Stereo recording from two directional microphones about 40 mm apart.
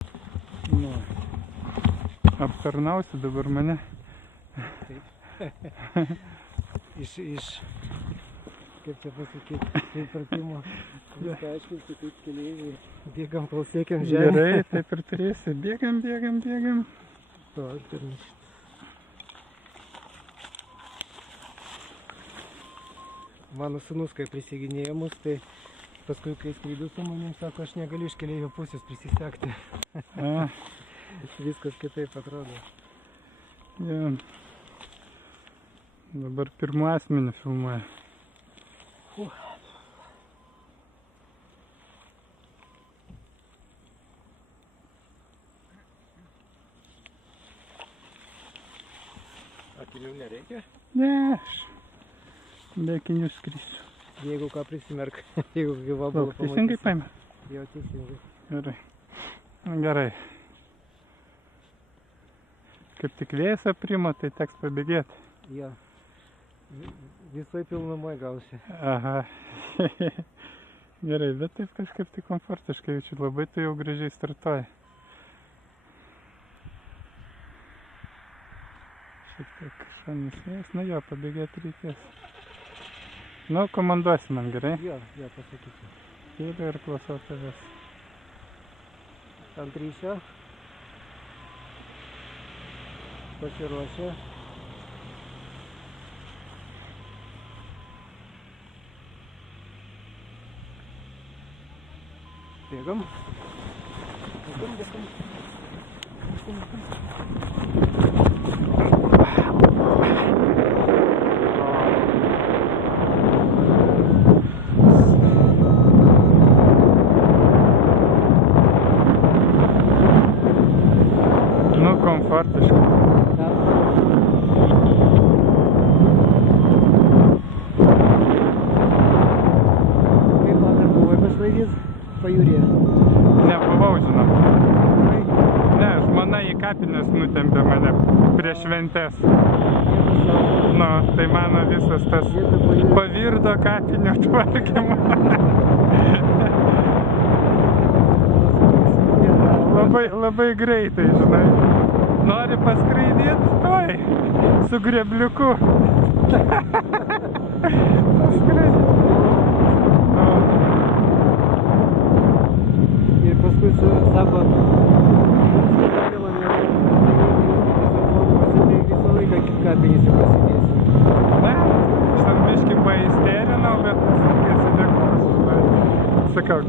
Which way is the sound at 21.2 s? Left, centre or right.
Centre.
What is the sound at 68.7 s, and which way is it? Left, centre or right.
Speech, right.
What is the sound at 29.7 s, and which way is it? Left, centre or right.
Speech, right.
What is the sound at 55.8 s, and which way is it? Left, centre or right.
Speech, right.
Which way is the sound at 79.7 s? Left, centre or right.
Right.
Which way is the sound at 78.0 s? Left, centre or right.
Centre.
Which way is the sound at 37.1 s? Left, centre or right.
Right.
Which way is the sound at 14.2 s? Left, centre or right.
Right.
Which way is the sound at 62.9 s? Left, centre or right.
Right.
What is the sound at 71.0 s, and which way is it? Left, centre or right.
Speech, right.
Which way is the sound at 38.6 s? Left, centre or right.
Right.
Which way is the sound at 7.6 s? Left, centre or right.
Right.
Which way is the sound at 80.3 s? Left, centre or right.
Right.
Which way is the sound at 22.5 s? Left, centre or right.
Right.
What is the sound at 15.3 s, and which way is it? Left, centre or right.
Speech, right.